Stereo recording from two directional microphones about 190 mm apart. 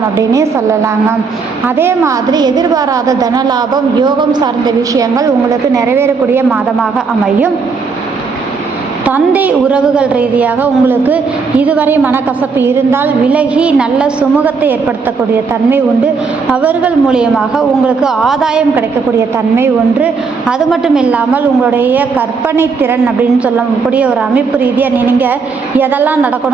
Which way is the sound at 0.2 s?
15° right (ahead or behind).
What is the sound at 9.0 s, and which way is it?
A woman's voice, 10° right (ahead or behind).